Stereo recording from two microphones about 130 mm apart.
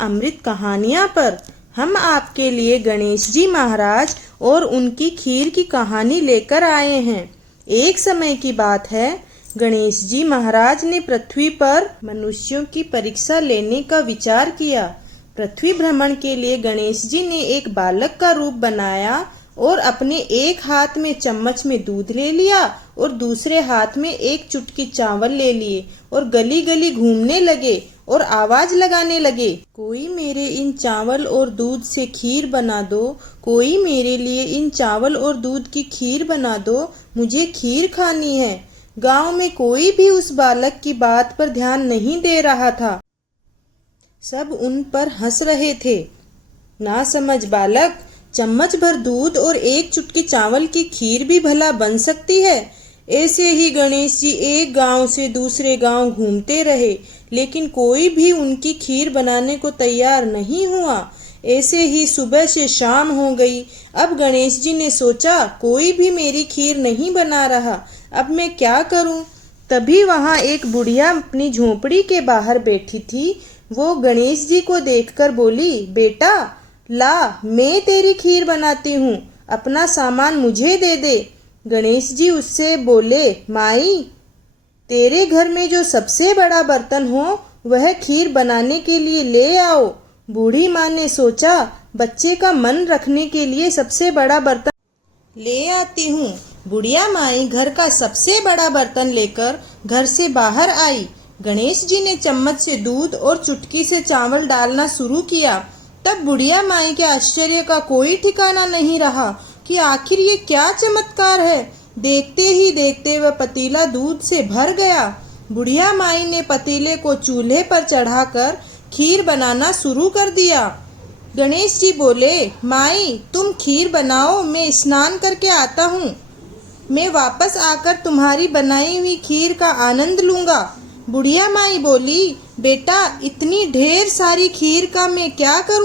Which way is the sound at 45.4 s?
35° left (ahead or behind).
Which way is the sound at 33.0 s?
10° left (ahead or behind).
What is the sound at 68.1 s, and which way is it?
A woman's voice, 40° left (ahead or behind).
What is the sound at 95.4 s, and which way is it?
A woman's voice, 40° left (ahead or behind).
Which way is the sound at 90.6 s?
30° left (ahead or behind).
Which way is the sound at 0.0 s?
20° left (ahead or behind).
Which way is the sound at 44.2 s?
35° left (ahead or behind).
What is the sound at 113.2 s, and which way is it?
A woman's voice, 35° left (ahead or behind).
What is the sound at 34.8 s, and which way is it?
A woman's voice, 30° left (ahead or behind).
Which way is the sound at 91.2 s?
30° left (ahead or behind).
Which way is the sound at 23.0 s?
30° left (ahead or behind).